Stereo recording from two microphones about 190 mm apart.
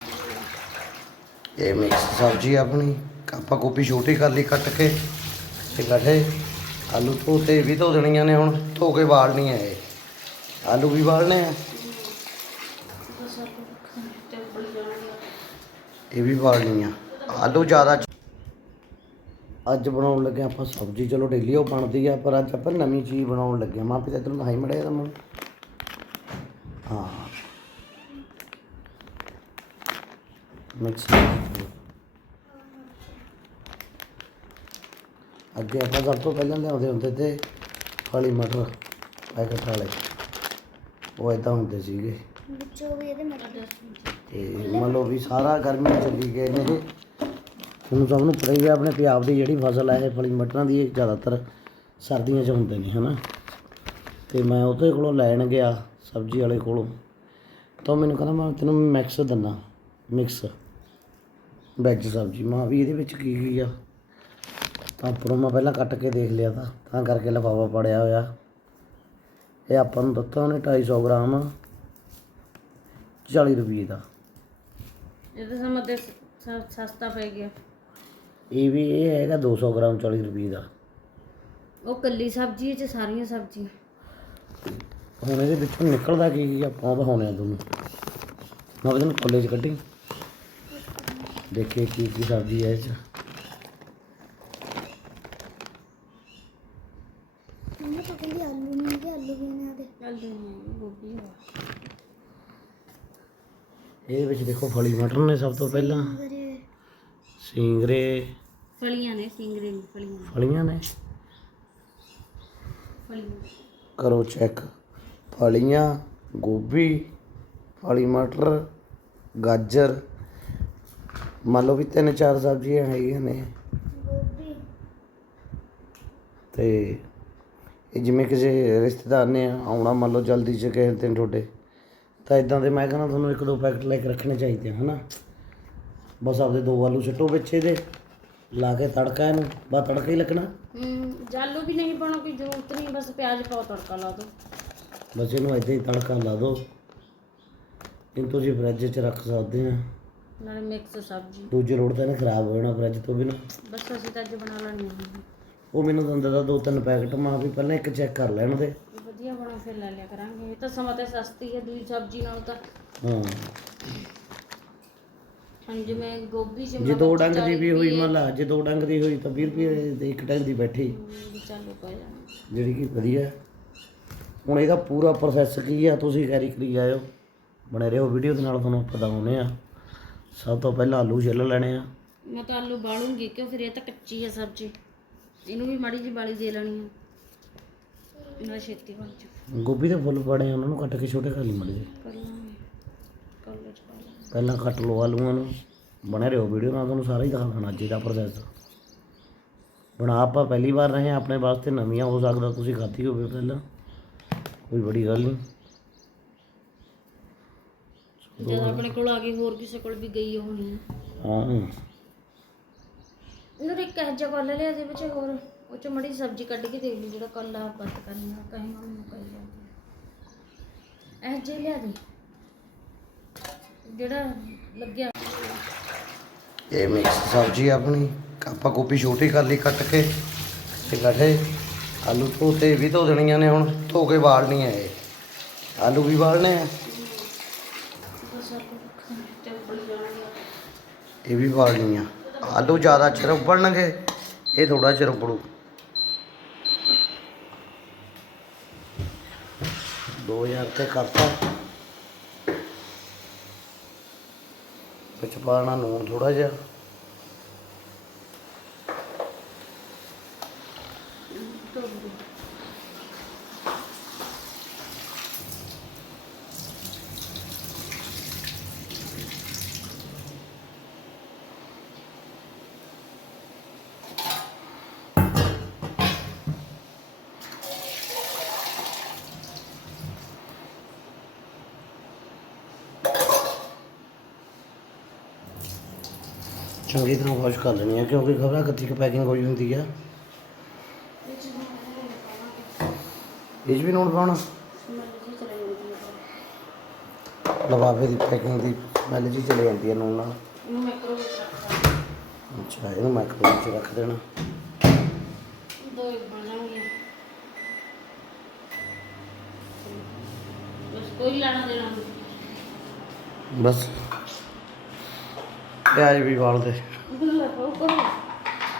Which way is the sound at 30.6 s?
15° right (ahead or behind).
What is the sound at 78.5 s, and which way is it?
Speech, 5° right (ahead or behind).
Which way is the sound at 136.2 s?
40° right (ahead or behind).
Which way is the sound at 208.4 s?
40° right (ahead or behind).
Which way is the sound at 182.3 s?
45° right (ahead or behind).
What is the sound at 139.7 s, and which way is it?
Speech, 45° right (ahead or behind).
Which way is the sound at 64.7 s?
5° right (ahead or behind).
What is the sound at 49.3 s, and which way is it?
Speech, 30° right (ahead or behind).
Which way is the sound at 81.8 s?
45° right (ahead or behind).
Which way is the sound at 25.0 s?
15° right (ahead or behind).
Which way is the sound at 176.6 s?
15° right (ahead or behind).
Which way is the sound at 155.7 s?
55° right (ahead or behind).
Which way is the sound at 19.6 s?
30° right (ahead or behind).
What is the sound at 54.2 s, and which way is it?
Speech, 25° right (ahead or behind).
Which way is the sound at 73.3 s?
15° right (ahead or behind).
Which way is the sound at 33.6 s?
20° right (ahead or behind).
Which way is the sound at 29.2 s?
15° right (ahead or behind).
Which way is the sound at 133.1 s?
15° right (ahead or behind).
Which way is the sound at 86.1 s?
20° right (ahead or behind).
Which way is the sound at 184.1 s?
20° right (ahead or behind).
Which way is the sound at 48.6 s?
20° right (ahead or behind).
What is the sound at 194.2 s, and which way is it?
A man's voice, 20° right (ahead or behind).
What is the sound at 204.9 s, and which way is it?
Speech, 5° right (ahead or behind).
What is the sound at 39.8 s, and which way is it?
Crumpling, 20° right (ahead or behind).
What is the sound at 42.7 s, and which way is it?
A child's voice, 45° right (ahead or behind).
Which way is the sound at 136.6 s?
40° right (ahead or behind).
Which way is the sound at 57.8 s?
25° right (ahead or behind).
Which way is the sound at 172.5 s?
35° right (ahead or behind).